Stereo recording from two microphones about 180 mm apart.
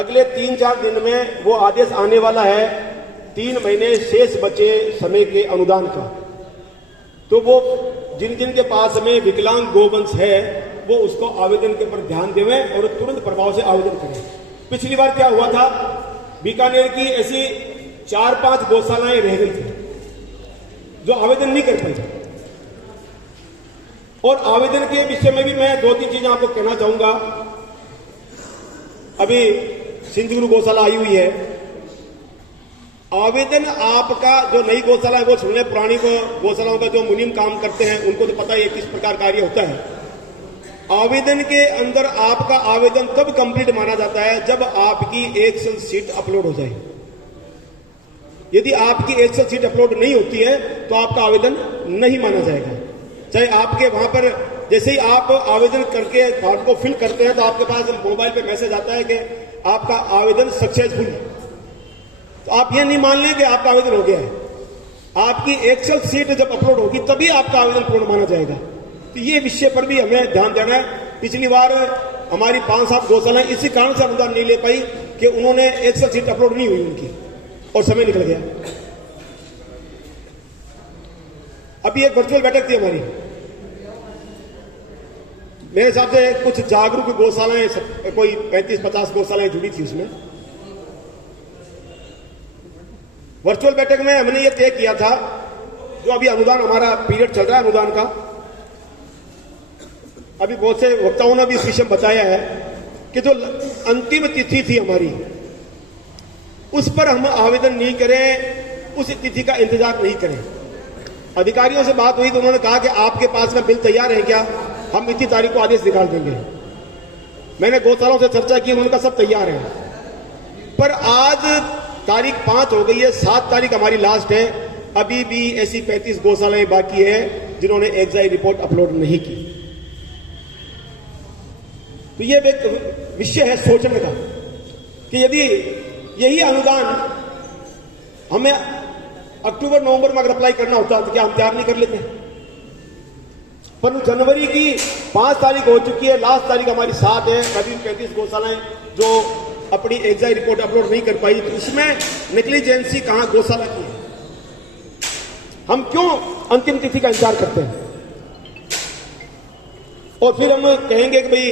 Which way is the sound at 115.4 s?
60° right (ahead or behind).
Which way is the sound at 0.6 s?
10° left (ahead or behind).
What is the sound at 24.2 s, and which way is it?
A man's voice, 35° right (ahead or behind).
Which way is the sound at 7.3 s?
15° right (ahead or behind).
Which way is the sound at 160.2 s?
30° right (ahead or behind).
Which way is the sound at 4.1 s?
15° right (ahead or behind).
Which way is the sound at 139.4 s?
55° right (ahead or behind).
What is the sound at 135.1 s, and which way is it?
A man's voice, 55° right (ahead or behind).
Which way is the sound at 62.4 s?
55° right (ahead or behind).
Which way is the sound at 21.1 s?
40° right (ahead or behind).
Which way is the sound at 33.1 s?
50° right (ahead or behind).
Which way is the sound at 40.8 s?
50° right (ahead or behind).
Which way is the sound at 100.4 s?
55° right (ahead or behind).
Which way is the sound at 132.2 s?
55° right (ahead or behind).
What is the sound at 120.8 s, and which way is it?
A man's voice, 60° right (ahead or behind).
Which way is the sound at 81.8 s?
50° right (ahead or behind).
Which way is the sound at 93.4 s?
55° right (ahead or behind).